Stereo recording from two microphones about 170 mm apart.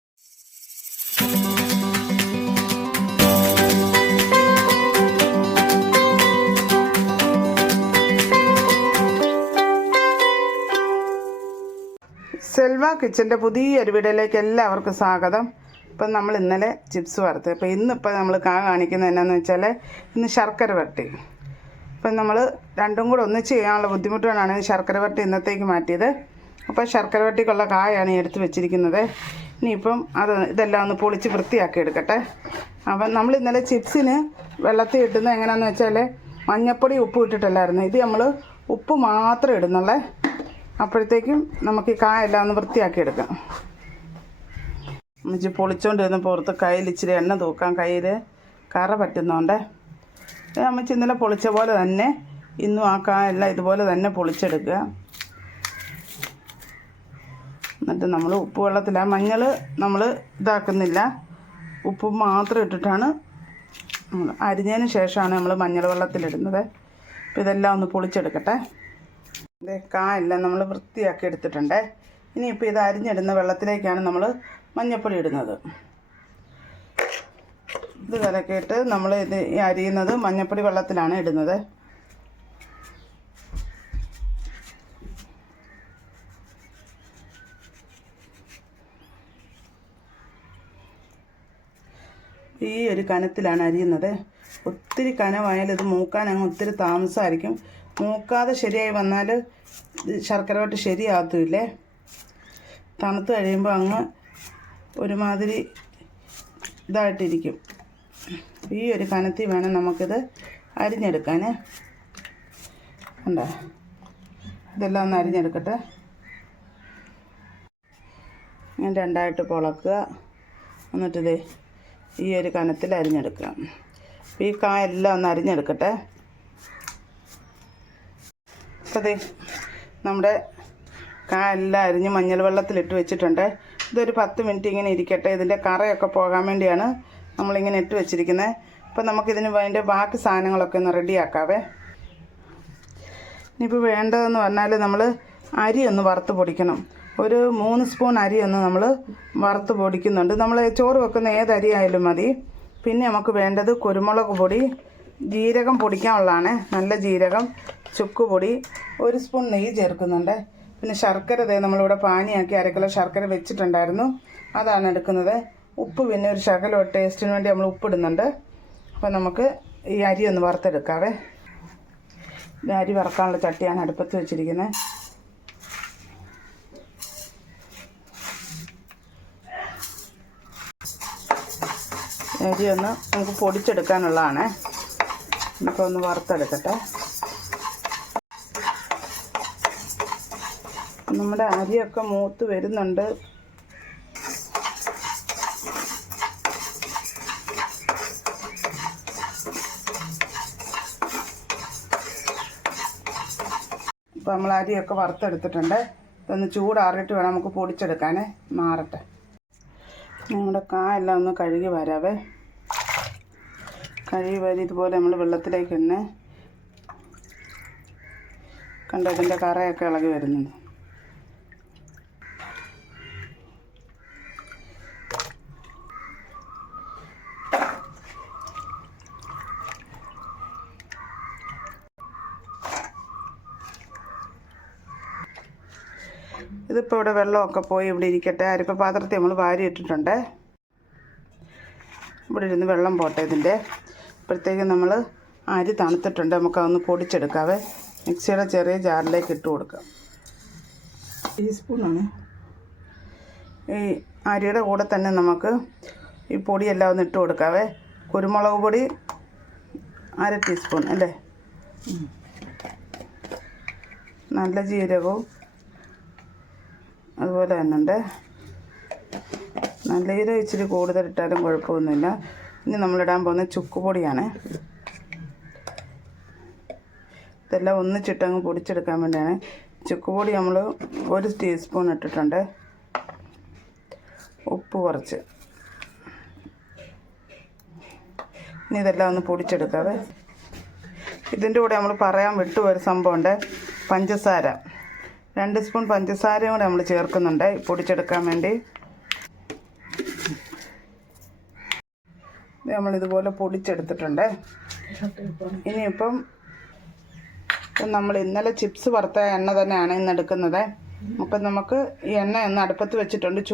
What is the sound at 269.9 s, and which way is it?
Speech, centre (ahead or behind).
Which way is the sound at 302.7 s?
10° left (ahead or behind).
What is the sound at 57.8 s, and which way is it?
Speech, 10° left (ahead or behind).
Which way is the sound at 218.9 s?
Centre (ahead or behind).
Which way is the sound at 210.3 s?
5° left (ahead or behind).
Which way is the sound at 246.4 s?
Centre (ahead or behind).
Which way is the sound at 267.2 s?
Centre (ahead or behind).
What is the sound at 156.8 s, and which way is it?
A woman's voice, 10° left (ahead or behind).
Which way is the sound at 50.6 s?
5° left (ahead or behind).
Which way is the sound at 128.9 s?
Centre (ahead or behind).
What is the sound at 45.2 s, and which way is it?
Speech, centre (ahead or behind).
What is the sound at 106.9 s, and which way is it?
Speech, centre (ahead or behind).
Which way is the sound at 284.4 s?
Centre (ahead or behind).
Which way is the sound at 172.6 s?
10° left (ahead or behind).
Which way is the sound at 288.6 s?
Centre (ahead or behind).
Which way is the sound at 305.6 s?
5° left (ahead or behind).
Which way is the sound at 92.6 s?
Centre (ahead or behind).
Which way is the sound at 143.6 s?
10° left (ahead or behind).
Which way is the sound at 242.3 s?
Centre (ahead or behind).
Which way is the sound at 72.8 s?
5° right (ahead or behind).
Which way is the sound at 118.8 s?
Centre (ahead or behind).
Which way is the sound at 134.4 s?
Centre (ahead or behind).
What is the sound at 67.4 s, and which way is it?
Speech, 5° left (ahead or behind).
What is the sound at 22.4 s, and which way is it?
Speech, centre (ahead or behind).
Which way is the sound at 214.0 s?
Centre (ahead or behind).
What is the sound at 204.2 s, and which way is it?
Speech, 5° left (ahead or behind).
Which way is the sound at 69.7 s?
Centre (ahead or behind).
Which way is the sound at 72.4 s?
20° right (ahead or behind).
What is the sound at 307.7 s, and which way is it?
Speech, 10° left (ahead or behind).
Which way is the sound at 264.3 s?
Centre (ahead or behind).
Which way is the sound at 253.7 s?
Centre (ahead or behind).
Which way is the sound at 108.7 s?
Centre (ahead or behind).